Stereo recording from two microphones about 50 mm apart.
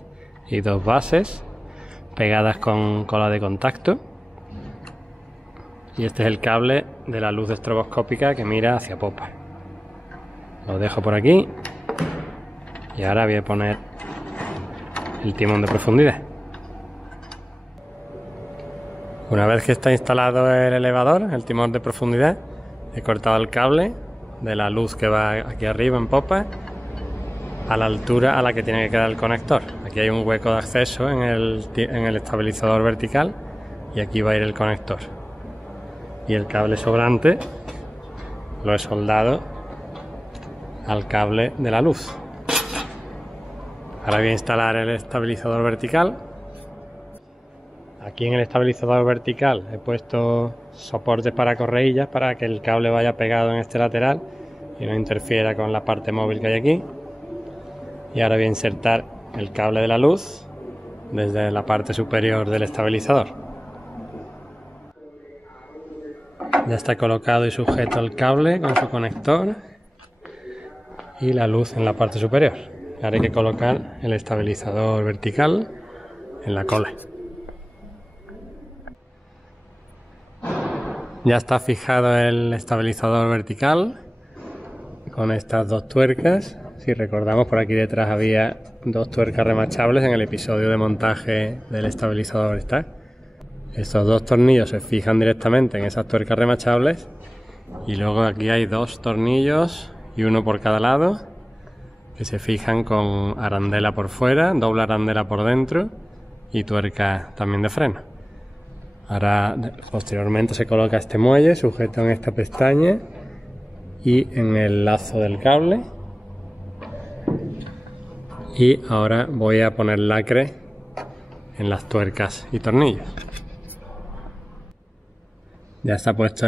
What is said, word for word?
y dos bases pegadas con cola de contacto. Y este es el cable de la luz estroboscópica que mira hacia popa. Lo dejo por aquí y ahora voy a poner el timón de profundidad. Una vez que está instalado el elevador, el timón de profundidad, he cortado el cable de la luz que va aquí arriba en popa a la altura a la que tiene que quedar el conector. Aquí hay un hueco de acceso en el, en el estabilizador vertical y aquí va a ir el conector. Y el cable sobrante lo he soldado al cable de la luz. Ahora voy a instalar el estabilizador vertical. Aquí en el estabilizador vertical he puesto soportes para correillas para que el cable vaya pegado en este lateral y no interfiera con la parte móvil que hay aquí. Y ahora voy a insertar el cable de la luz desde la parte superior del estabilizador. Ya está colocado y sujeto el cable con su conector y la luz en la parte superior. Ahora hay que colocar el estabilizador vertical en la cola. Ya está fijado el estabilizador vertical con estas dos tuercas. Si recordamos, por aquí detrás había dos tuercas remachables en el episodio de montaje del estabilizador Star. Estos dos tornillos se fijan directamente en esas tuercas remachables y luego aquí hay dos tornillos y uno por cada lado que se fijan con arandela por fuera, doble arandela por dentro y tuerca también de freno. Ahora posteriormente se coloca este muelle sujeto en esta pestaña y en el lazo del cable. Y ahora voy a poner lacre en las tuercas y tornillos. Ya está puesto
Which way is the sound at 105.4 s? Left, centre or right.
Centre.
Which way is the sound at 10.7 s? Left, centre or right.
Right.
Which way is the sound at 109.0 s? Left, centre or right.
Centre.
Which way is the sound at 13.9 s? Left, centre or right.
Left.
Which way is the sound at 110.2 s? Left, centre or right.
Centre.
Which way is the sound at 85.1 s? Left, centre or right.
Centre.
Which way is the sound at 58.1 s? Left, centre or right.
Centre.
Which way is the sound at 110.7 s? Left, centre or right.
Centre.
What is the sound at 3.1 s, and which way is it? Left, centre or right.
A man's voice, right.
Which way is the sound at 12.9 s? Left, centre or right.
Right.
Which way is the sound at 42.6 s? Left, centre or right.
Centre.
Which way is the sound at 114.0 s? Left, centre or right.
Centre.